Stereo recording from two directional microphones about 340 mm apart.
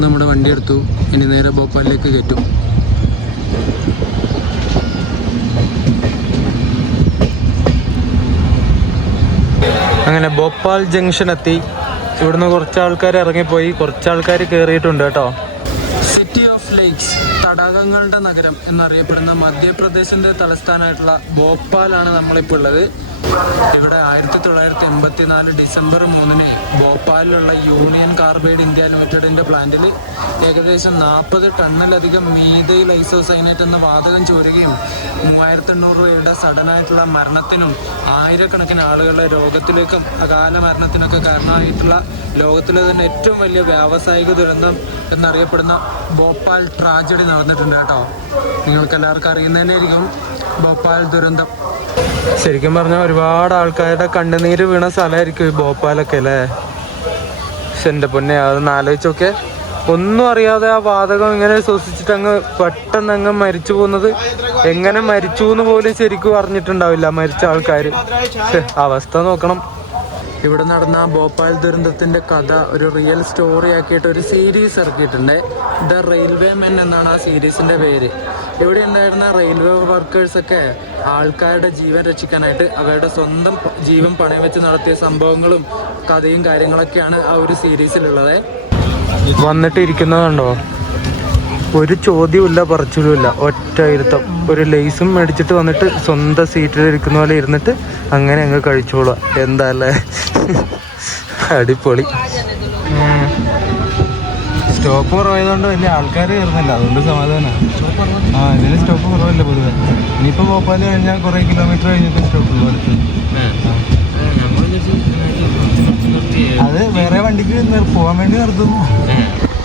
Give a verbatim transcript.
നമ്മുടെ വണ്ടി എടുത്തു, ഇനി നേരെ ഭോപ്പാലിലേക്ക് കയറ്റും. അങ്ങനെ ഭോപ്പാൽ ജംഗ്ഷൻ എത്തി. ഇവിടുന്ന് കുറച്ച് ആൾക്കാർ ഇറങ്ങിപ്പോയി, കുറച്ച് ആൾക്കാർ കയറിയിട്ടുണ്ട് കേട്ടോ. സിറ്റി ഓഫ് ലേക്സ്, തടാകങ്ങളുടെ നഗരം എന്നറിയപ്പെടുന്ന മധ്യപ്രദേശിന്റെ തലസ്ഥാനമായിട്ടുള്ള ഭോപ്പാലാണ് നമ്മളിപ്പോൾ ഉള്ളത്. ഇവിടെ ആയിരത്തി തൊള്ളായിരത്തി എൺപത്തി നാല് ഡിസംബർ മൂന്നിന് ഭോപ്പാലിലുള്ള യൂണിയൻ കാർബൈഡ് ഇന്ത്യ ലിമിറ്റഡിന്റെ പ്ലാന്റിൽ ഏകദേശം നാൽപ്പത് ടണ്ണിലധികം മീഥൈൽ ഐസോസൈനേറ്റ് എന്ന വാതകം ചോരുകയും മൂവായിരത്തി എണ്ണൂറ് രൂപയുടെ സഡനായിട്ടുള്ള മരണത്തിനും ആയിരക്കണക്കിന് ആളുകളുടെ രോഗത്തിലേക്കും അകാല മരണത്തിനൊക്കെ കാരണമായിട്ടുള്ള ലോകത്തിലെ തന്നെ ഏറ്റവും വലിയ വ്യാവസായിക ദുരന്തം എന്നറിയപ്പെടുന്ന ഭോപ്പാൽ ട്രാജഡി നടന്നിട്ടുണ്ട് കേട്ടോ. നിങ്ങൾക്ക് എല്ലാവർക്കും അറിയുന്നതന്നെയായിരിക്കും ഭോപ്പാൽ ദുരന്തം. ശരിക്കും പറഞ്ഞാൽ ഒരുപാട് ആൾക്കാരുടെ കണ്ണുനീര് വീണ സ്ഥലമായിരിക്കും ഈ ഭോപ്പാലൊക്കെ അല്ലേ. പക്ഷെ എൻ്റെ പൊന്നെ, അതൊന്ന് ആലോചിച്ചൊക്കെ. ഒന്നും അറിയാതെ ആ വാതകം ഇങ്ങനെ ശ്വസിച്ചിട്ട് അങ്ങ് പെട്ടെന്ന് അങ്ങ് മരിച്ചു പോകുന്നത്, എങ്ങനെ മരിച്ചു എന്ന് പോലും ശരിക്കും അറിഞ്ഞിട്ടുണ്ടാവില്ല മരിച്ച ആൾക്കാർ. അവസ്ഥ നോക്കണം. ഇവിടെ നടന്ന ഭോപ്പാൽ ദുരന്തത്തിന്റെ കഥ ഒരു റിയൽ സ്റ്റോറി ആക്കിയിട്ട് ഒരു സീരീസ് ഇറക്കിയിട്ടുണ്ട്. ദ റെയിൽവേ മെൻ എന്നാണ് ആ സീരീസിന്റെ പേര്. ഇവിടെ ഉണ്ടായിരുന്ന റെയിൽവേ വർക്കേഴ്സൊക്കെ ആൾക്കാരുടെ ജീവൻ രക്ഷിക്കാനായിട്ട് അവരുടെ സ്വന്തം ജീവൻ പണയം വെച്ച് നടത്തിയ സംഭവങ്ങളും കഥയും കാര്യങ്ങളൊക്കെയാണ് ആ ഒരു സീരീസിലുള്ളത്. വന്നിട്ട് ഇരിക്കുന്നതുണ്ടോ, ഒരു ചോദ്യമില്ല പറച്ചിലുമില്ല, ഒറ്റ ഇരുത്തം. ഒരു ലേസും മേടിച്ചിട്ട് വന്നിട്ട് സ്വന്തം സീറ്റിൽ ഇരിക്കുന്ന പോലെ ഇരുന്നിട്ട് അങ്ങനെ അങ്ങ് കഴിച്ചോളാം. എന്താ അല്ലേ, അടിപൊളി. സ്റ്റോപ്പ് കുറവായതുകൊണ്ട് വലിയ ആൾക്കാർ കയറുന്നില്ല, അതുകൊണ്ട് സമാധാനമാണ്. ആ ഇതിന് സ്റ്റോപ്പ് കുറവല്ല പൊതുവെ. ഇനിയിപ്പോൾ ഭോപ്പാൽ കഴിഞ്ഞാൽ കുറേ കിലോമീറ്റർ കഴിഞ്ഞിട്ട് സ്റ്റോപ്പ് ഉള്ളൂ അടുത്ത്. അത് വേറെ വണ്ടിക്ക് പോകാൻ വേണ്ടി നിർത്തുന്നു.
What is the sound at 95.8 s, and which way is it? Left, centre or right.
Speech, centre.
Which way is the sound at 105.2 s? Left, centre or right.
Centre.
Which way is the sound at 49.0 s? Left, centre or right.
Left.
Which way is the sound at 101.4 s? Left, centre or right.
Centre.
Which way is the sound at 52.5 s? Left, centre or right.
Centre.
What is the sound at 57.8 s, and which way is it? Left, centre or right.
Speech, centre.